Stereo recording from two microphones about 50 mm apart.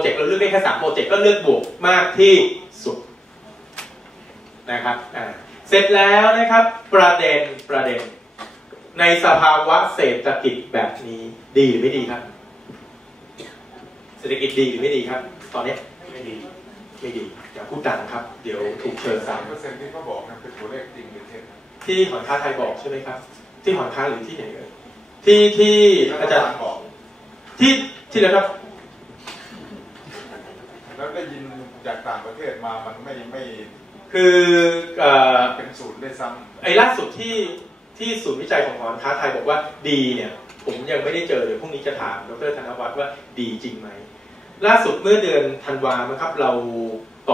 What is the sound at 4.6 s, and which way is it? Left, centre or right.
A man's voice, centre.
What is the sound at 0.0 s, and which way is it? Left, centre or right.
Speech, centre.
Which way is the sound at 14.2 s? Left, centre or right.
Centre.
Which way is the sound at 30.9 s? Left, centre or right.
Centre.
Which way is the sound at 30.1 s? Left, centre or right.
Centre.